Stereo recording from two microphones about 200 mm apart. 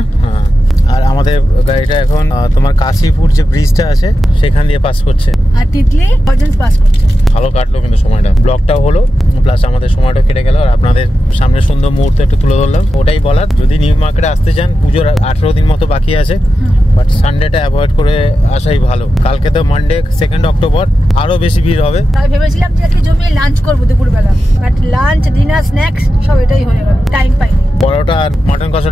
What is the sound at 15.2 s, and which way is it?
Speech, 30° left (ahead or behind).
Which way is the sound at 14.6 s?
25° left (ahead or behind).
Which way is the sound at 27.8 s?
25° left (ahead or behind).